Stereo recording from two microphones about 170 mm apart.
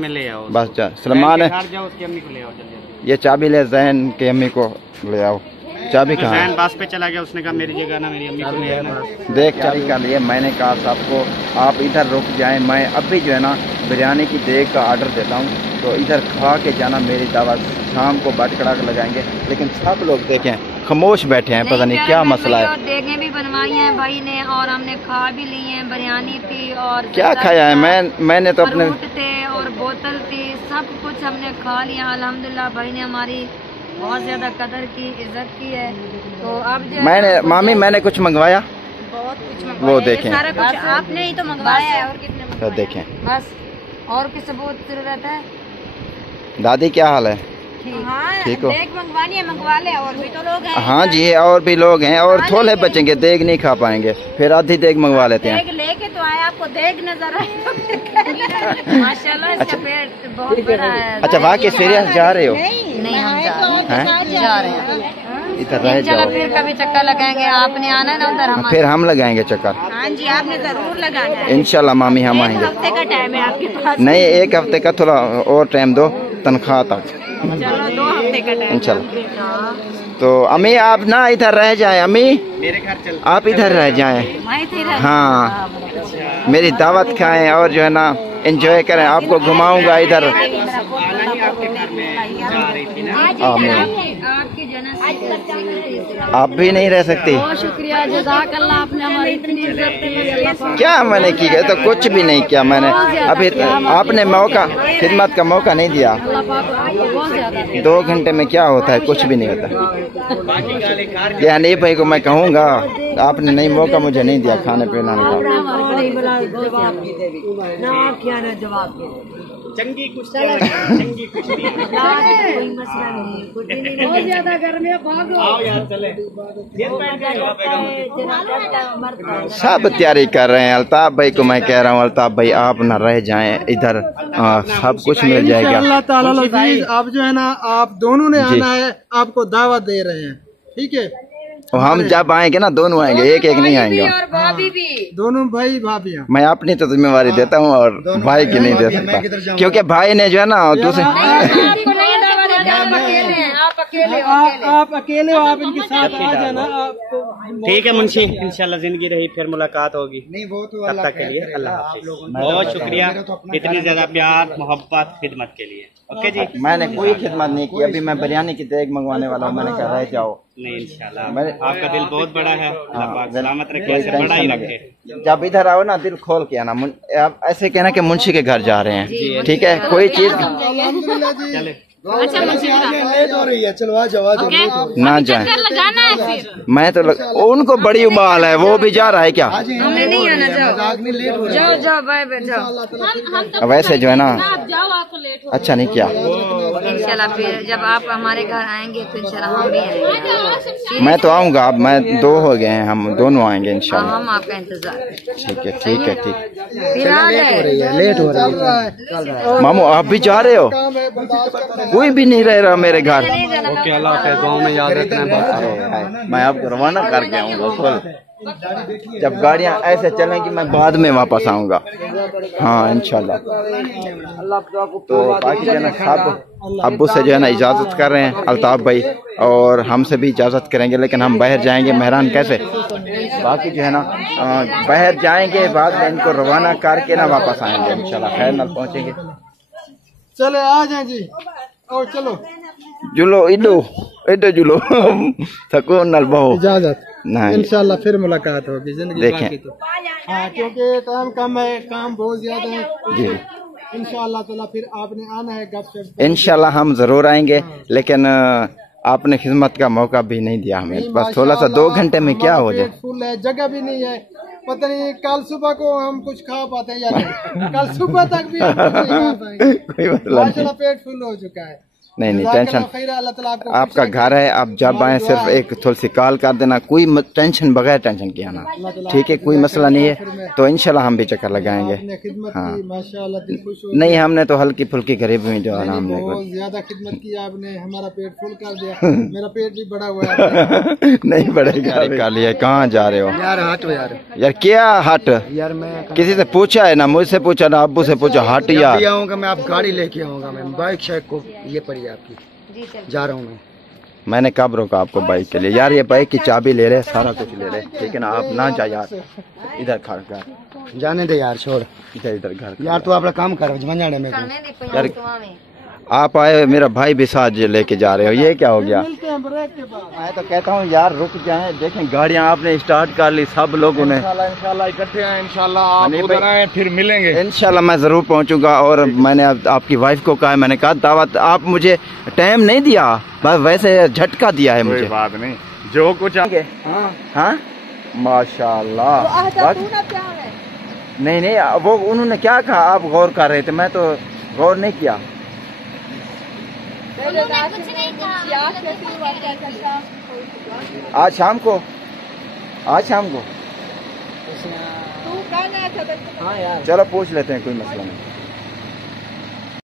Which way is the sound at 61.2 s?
5° left (ahead or behind).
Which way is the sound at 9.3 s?
5° left (ahead or behind).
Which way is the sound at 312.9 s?
20° right (ahead or behind).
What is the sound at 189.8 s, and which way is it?
Speech, 55° right (ahead or behind).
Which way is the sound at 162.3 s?
35° right (ahead or behind).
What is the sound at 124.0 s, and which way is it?
Speech, 65° right (ahead or behind).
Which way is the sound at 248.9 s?
Centre (ahead or behind).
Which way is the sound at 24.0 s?
5° right (ahead or behind).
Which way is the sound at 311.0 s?
20° right (ahead or behind).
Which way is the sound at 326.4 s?
40° right (ahead or behind).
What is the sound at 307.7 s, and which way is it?
Speech, 10° right (ahead or behind).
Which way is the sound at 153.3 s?
70° left (ahead or behind).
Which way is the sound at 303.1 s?
Centre (ahead or behind).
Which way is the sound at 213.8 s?
35° right (ahead or behind).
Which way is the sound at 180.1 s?
25° left (ahead or behind).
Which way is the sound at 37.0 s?
10° left (ahead or behind).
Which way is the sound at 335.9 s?
10° left (ahead or behind).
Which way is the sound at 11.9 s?
15° right (ahead or behind).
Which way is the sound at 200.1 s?
30° left (ahead or behind).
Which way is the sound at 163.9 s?
55° right (ahead or behind).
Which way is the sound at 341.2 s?
10° right (ahead or behind).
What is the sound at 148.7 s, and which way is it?
A man's voice, 50° right (ahead or behind).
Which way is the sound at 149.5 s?
Centre (ahead or behind).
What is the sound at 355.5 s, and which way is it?
Speech, 45° right (ahead or behind).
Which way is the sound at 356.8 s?
15° right (ahead or behind).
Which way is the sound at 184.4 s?
Centre (ahead or behind).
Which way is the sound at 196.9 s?
10° right (ahead or behind).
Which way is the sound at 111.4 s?
Centre (ahead or behind).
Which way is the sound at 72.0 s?
5° left (ahead or behind).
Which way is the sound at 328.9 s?
20° left (ahead or behind).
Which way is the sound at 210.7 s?
65° left (ahead or behind).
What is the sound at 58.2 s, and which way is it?
A man's voice, 5° left (ahead or behind).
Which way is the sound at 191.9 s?
10° right (ahead or behind).